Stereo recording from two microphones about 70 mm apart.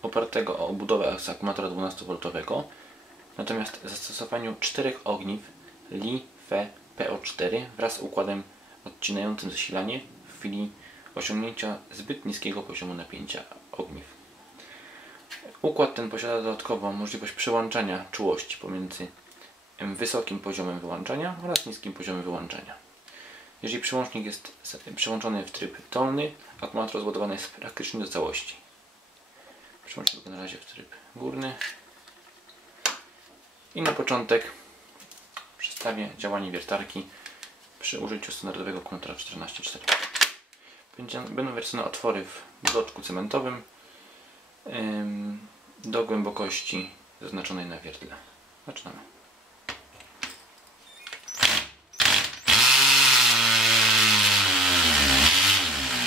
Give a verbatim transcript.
opartego o obudowę z akumulatora dwunastowoltowego. Natomiast w zastosowaniu czterech ogniw Li Fe P O cztery wraz z układem odcinającym zasilanie w chwili osiągnięcia zbyt niskiego poziomu napięcia ogniw. Układ ten posiada dodatkowo możliwość przełączania czułości pomiędzy wysokim poziomem wyłączania oraz niskim poziomem wyłączania. Jeżeli przełącznik jest przełączony w tryb dolny, akumulator rozładowany jest praktycznie do całości. Przełącznik na razie w tryb górny. I na początek przedstawię działanie wiertarki przy użyciu standardowego akumulatora czternaście cztery. Będą wiercone otwory w bloczku cementowym do głębokości zaznaczonej na wiertle. Zaczynamy.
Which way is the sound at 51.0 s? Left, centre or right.
Centre.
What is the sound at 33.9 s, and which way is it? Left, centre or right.
Speech, right.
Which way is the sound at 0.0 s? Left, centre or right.
Right.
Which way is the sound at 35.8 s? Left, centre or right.
Right.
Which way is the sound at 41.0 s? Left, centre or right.
Right.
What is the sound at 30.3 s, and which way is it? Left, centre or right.
Speech, right.